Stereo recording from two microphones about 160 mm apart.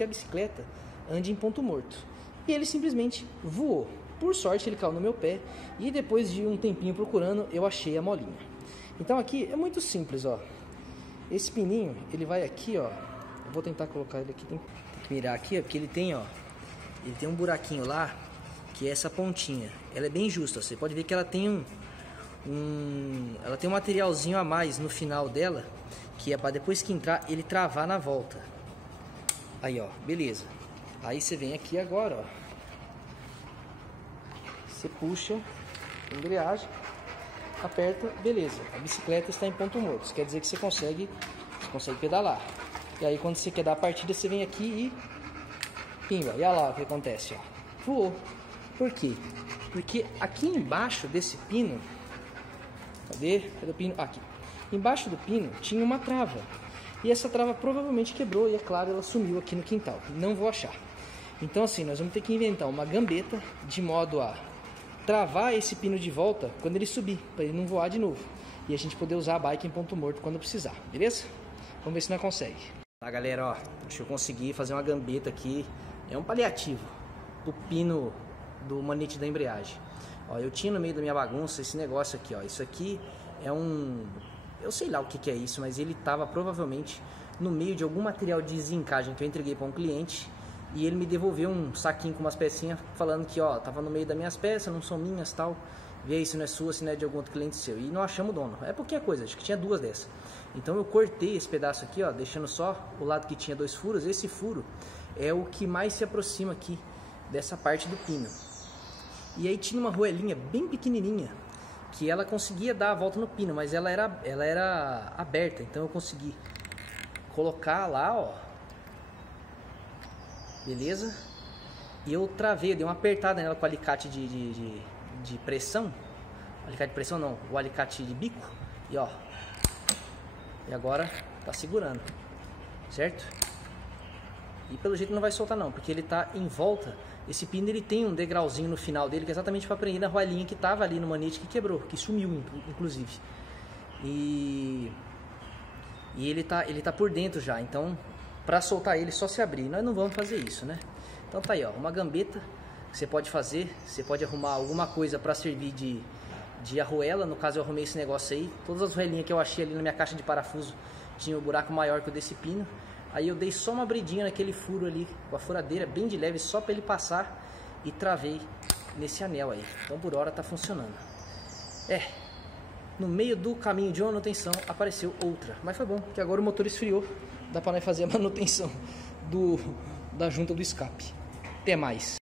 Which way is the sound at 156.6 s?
Centre (ahead or behind).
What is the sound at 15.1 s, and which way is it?
A woman's voice, 10° right (ahead or behind).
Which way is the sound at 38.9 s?
10° left (ahead or behind).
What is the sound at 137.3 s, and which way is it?
Speech, 5° right (ahead or behind).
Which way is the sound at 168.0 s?
5° right (ahead or behind).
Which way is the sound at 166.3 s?
50° right (ahead or behind).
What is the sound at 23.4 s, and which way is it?
A man's voice, centre (ahead or behind).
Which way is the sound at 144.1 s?
5° right (ahead or behind).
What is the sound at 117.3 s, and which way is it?
A man's voice, centre (ahead or behind).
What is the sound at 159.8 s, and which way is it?
Speech, centre (ahead or behind).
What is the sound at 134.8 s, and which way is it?
A man's voice, centre (ahead or behind).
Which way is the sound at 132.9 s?
Centre (ahead or behind).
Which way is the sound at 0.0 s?
5° left (ahead or behind).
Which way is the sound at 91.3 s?
5° right (ahead or behind).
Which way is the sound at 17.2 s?
10° left (ahead or behind).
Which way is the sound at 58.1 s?
15° right (ahead or behind).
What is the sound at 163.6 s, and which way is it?
Speech, 5° right (ahead or behind).